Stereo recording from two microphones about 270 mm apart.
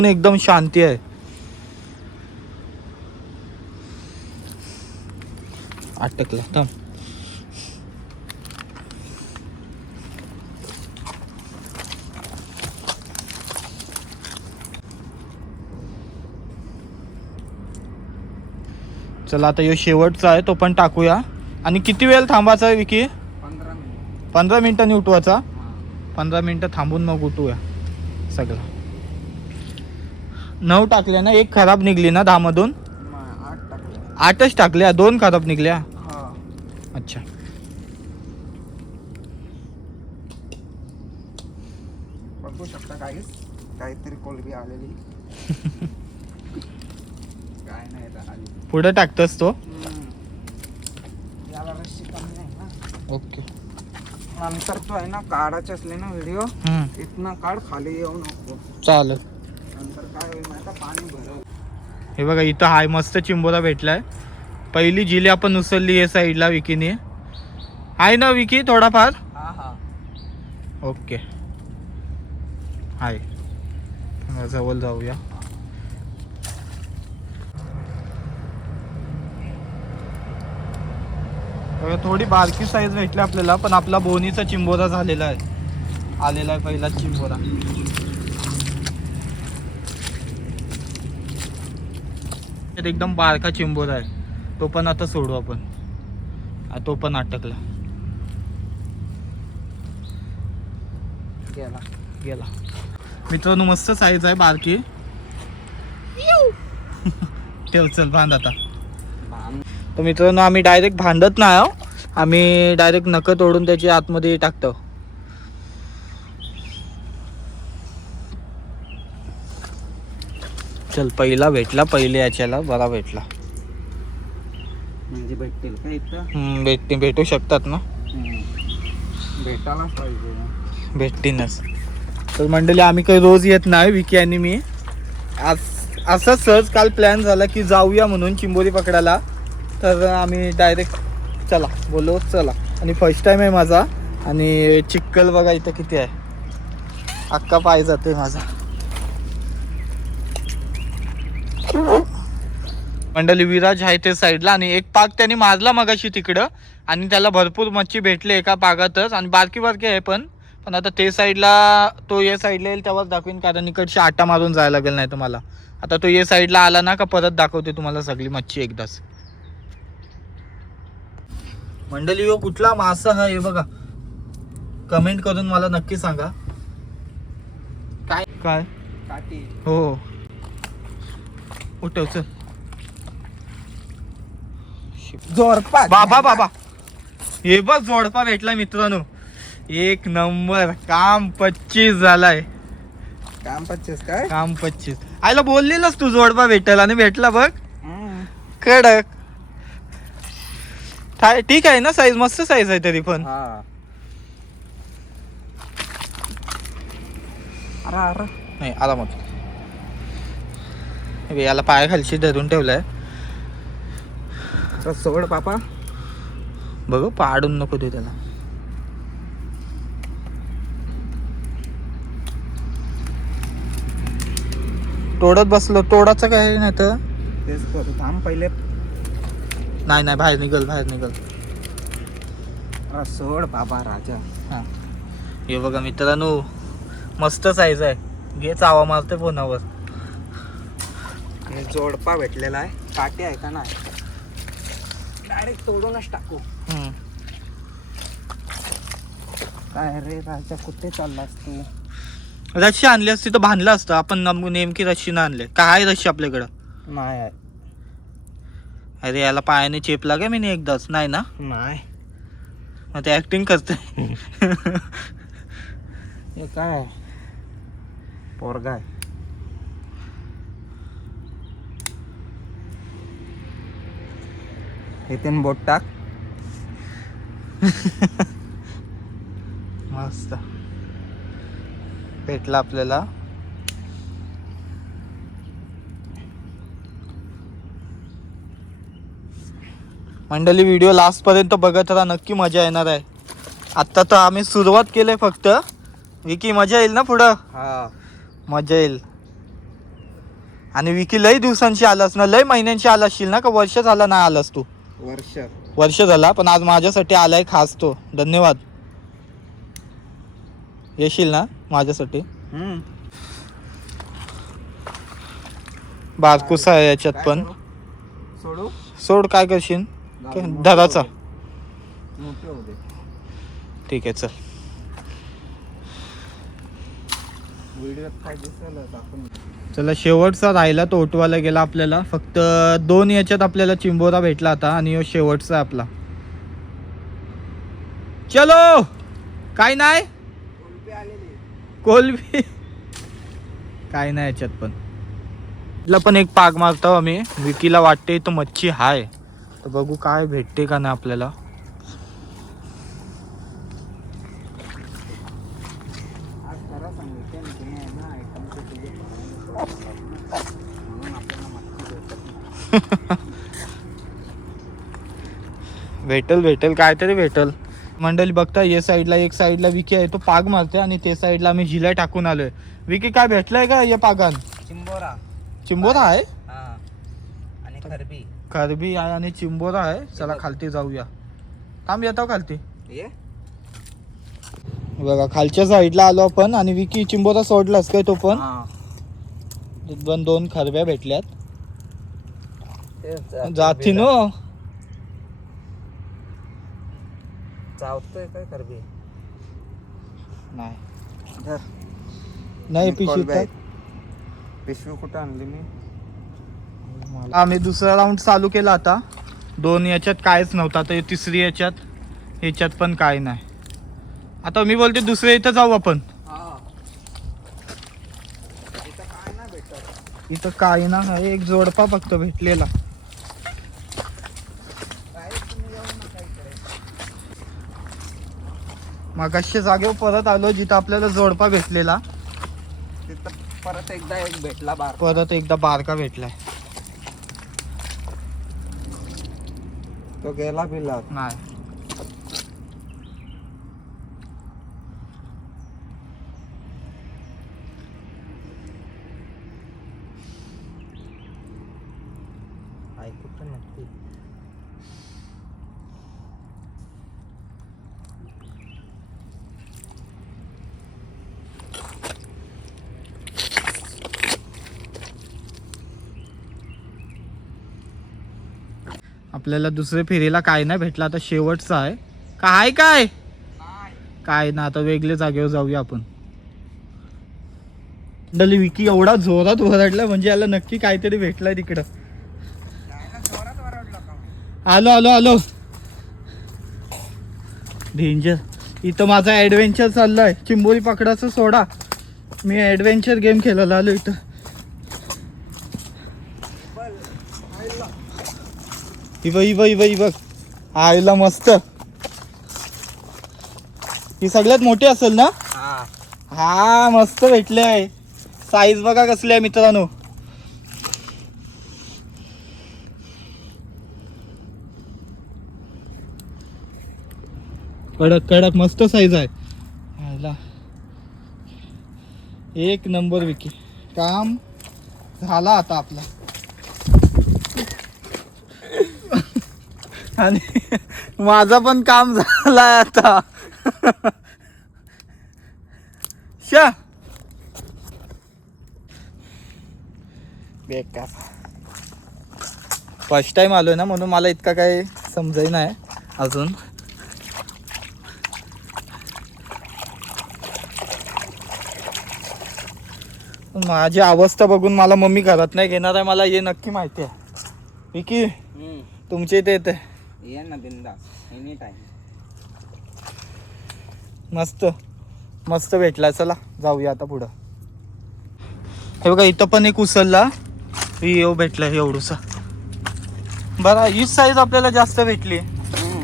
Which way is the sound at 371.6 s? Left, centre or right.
Centre.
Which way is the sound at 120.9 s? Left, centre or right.
Centre.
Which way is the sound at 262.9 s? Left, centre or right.
Centre.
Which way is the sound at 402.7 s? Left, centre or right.
Centre.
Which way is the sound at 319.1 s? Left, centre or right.
Centre.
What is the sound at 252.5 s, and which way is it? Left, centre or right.
Speech, centre.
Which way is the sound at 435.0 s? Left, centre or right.
Centre.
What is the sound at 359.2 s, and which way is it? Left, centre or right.
Dog, centre.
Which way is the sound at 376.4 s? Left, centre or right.
Centre.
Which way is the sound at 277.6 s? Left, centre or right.
Centre.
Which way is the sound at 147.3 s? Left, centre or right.
Centre.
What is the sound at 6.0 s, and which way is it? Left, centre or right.
Speech, right.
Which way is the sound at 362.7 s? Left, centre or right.
Centre.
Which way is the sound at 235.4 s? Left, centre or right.
Centre.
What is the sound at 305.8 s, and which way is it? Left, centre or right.
Speech, centre.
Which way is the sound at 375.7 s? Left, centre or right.
Centre.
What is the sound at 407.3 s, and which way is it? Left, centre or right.
Speech, centre.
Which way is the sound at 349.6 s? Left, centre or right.
Centre.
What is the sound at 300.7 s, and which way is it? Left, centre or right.
Speech, centre.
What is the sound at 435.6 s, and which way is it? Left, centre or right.
A man's voice, centre.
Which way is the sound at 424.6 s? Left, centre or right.
Centre.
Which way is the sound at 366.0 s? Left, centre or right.
Centre.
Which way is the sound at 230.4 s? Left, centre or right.
Centre.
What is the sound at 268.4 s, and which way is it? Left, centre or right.
Speech, centre.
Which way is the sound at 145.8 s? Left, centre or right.
Centre.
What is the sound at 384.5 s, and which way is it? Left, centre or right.
Speech, centre.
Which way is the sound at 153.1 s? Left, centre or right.
Centre.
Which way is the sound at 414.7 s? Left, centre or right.
Centre.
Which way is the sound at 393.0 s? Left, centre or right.
Centre.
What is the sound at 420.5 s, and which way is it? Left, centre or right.
Speech, centre.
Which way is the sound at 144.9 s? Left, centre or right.
Left.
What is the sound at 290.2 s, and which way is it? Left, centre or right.
A man's voice, centre.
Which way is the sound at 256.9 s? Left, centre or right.
Centre.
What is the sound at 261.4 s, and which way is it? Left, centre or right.
Speech, left.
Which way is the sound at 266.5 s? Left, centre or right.
Centre.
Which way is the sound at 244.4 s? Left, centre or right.
Left.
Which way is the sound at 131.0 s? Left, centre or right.
Centre.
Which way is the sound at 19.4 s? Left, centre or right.
Centre.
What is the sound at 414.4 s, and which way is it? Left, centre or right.
Speech, centre.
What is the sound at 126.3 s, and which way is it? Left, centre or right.
Speech, centre.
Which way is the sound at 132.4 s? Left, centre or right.
Centre.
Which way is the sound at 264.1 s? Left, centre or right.
Centre.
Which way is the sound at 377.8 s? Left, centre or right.
Centre.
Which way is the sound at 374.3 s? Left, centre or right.
Centre.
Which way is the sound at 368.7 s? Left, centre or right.
Centre.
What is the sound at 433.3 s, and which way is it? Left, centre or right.
Speech, centre.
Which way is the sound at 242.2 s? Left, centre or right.
Centre.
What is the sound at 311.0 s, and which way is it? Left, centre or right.
Speech, centre.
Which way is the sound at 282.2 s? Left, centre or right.
Centre.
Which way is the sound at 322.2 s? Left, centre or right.
Centre.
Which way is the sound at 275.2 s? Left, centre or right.
Centre.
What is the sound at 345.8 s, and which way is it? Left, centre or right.
Speech, centre.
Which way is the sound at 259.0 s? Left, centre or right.
Centre.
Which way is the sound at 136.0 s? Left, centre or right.
Centre.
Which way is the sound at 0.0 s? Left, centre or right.
Centre.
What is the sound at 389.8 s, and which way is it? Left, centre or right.
Speech, left.